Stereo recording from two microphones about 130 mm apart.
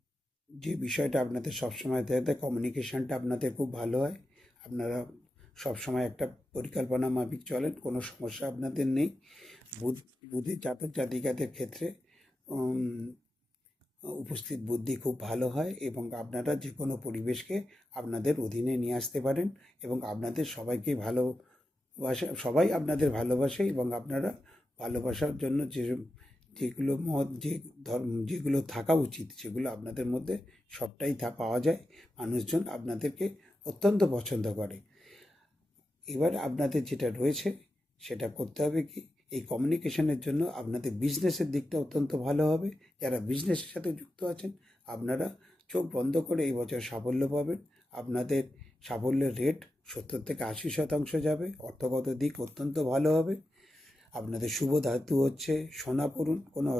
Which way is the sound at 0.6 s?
Centre (ahead or behind).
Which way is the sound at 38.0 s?
Centre (ahead or behind).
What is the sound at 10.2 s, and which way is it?
Speech, 35° right (ahead or behind).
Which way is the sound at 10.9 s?
5° left (ahead or behind).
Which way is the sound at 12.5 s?
15° right (ahead or behind).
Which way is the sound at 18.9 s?
5° left (ahead or behind).